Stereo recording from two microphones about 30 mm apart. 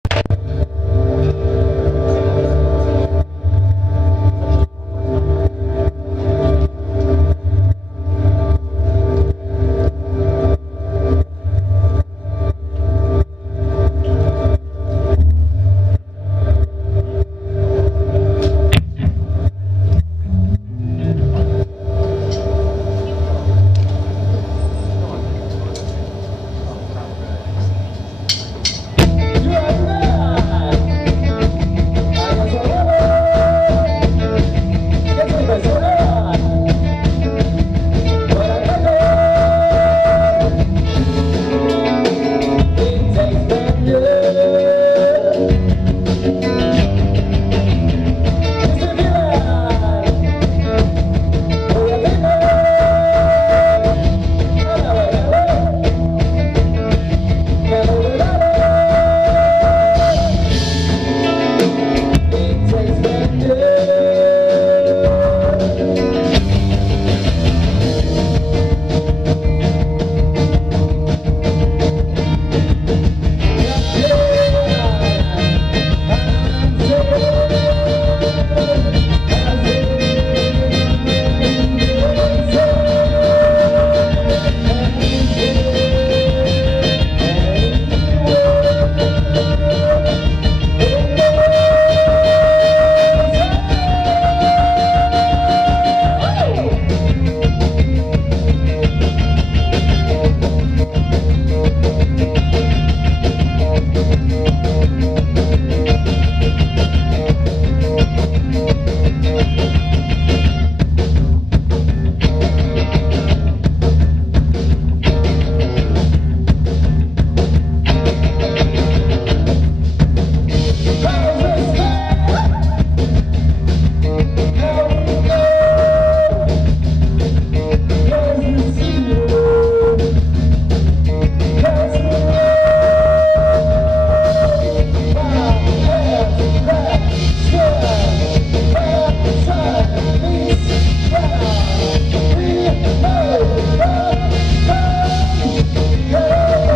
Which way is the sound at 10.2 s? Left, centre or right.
Centre.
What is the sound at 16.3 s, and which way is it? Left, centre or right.
Vehicle, centre.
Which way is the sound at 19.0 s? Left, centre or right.
Centre.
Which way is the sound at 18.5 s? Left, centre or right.
Centre.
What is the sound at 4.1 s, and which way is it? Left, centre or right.
Music, centre.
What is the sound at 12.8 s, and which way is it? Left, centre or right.
Music, right.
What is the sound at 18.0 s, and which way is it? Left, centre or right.
Music, centre.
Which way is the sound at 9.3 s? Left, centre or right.
Centre.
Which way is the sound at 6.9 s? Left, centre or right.
Centre.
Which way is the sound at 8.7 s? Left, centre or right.
Centre.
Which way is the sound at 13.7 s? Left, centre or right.
Centre.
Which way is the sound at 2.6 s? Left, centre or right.
Centre.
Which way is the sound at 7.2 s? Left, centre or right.
Centre.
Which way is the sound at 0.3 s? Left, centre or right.
Centre.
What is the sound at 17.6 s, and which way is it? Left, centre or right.
Vehicle, centre.